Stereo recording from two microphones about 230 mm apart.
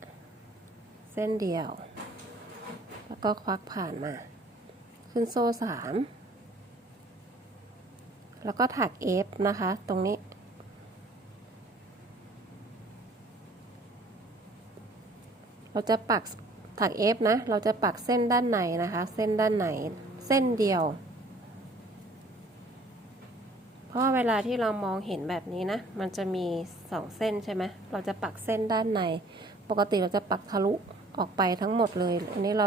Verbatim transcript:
เส้นเดียวแล้วก็ควักผ่านมาขึ้นโซ่สามแล้วก็ถัก F นะคะตรงนี้เราจะปักถัก F นะเราจะปักเส้นด้านในนะคะเส้นด้านในเส้นเดียวเพราะเวลาที่เรามองเห็นแบบนี้นะมันจะมีสองเส้นใช่ไหมเราจะปักเส้นด้านในปกติเราจะปักทะลุออกไปทั้งหมดเลยอันนี้เรา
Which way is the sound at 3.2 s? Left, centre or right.
Centre.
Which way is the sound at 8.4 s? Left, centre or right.
Centre.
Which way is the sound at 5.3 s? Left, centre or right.
Centre.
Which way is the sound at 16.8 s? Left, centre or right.
Centre.